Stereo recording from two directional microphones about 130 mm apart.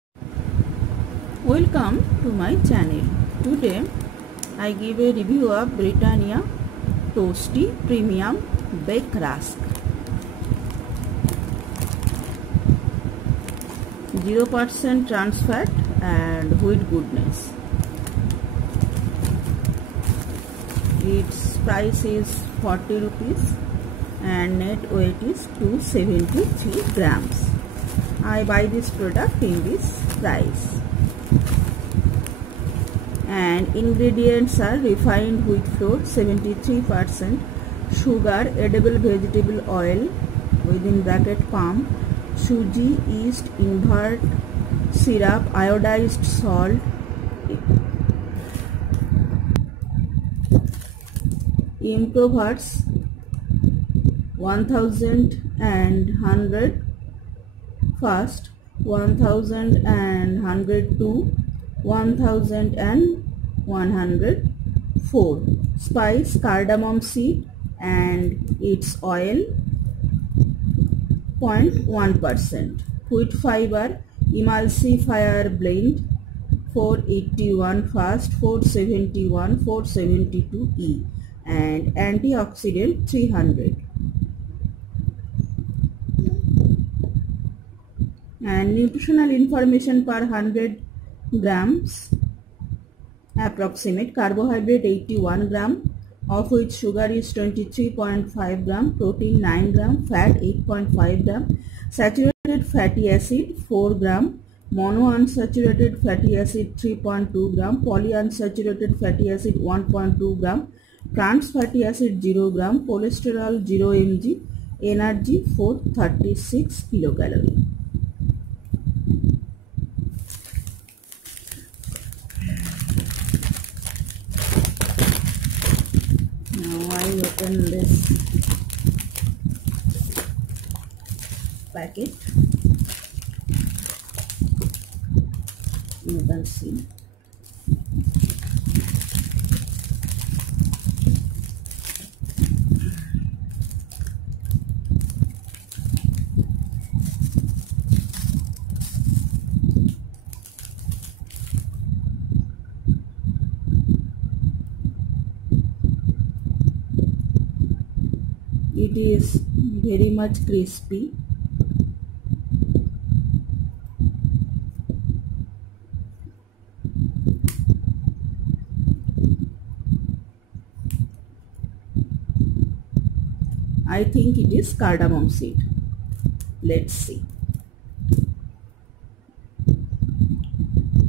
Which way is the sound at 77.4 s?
35° left (ahead or behind).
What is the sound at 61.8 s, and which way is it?
Speech, 40° left (ahead or behind).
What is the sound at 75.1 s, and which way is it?
A woman's voice, 25° left (ahead or behind).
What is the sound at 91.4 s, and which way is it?
Speech, 25° left (ahead or behind).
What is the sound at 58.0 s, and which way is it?
Speech, 30° left (ahead or behind).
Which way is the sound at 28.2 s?
15° left (ahead or behind).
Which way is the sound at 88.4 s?
25° left (ahead or behind).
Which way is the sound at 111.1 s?
25° left (ahead or behind).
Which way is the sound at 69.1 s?
25° left (ahead or behind).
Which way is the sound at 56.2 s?
40° left (ahead or behind).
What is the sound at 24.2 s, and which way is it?
Speech, 10° left (ahead or behind).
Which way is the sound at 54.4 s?
35° left (ahead or behind).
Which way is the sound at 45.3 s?
5° left (ahead or behind).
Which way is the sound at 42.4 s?
20° left (ahead or behind).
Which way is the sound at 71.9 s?
30° left (ahead or behind).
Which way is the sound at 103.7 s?
40° left (ahead or behind).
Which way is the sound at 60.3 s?
40° left (ahead or behind).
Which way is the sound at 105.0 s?
20° left (ahead or behind).